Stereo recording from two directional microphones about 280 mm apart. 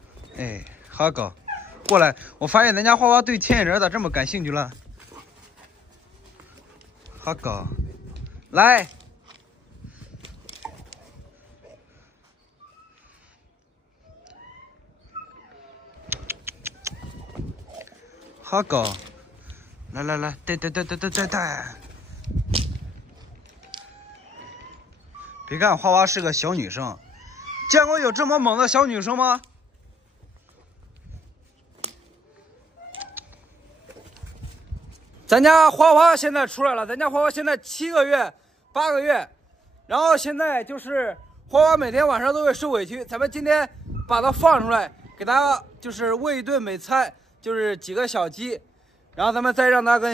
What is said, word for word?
哎，哈哥，过来！我发现咱家花花对牵引人咋这么感兴趣了？哈哥，来！哈哥，来来来，带带带带带带带！别看花花是个小女生，见过有这么猛的小女生吗？ 咱家花花现在出来了，咱家花花现在七个月、八个月，然后现在就是花花每天晚上都会受委屈，咱们今天把它放出来，给它就是喂一顿美餐，就是几个小鸡，然后咱们再让它跟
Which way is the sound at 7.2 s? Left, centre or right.
Centre.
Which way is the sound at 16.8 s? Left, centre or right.
Centre.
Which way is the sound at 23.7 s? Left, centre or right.
Centre.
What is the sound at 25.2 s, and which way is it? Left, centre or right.
Speech, centre.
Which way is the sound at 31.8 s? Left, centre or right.
Right.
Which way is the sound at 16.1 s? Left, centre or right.
Centre.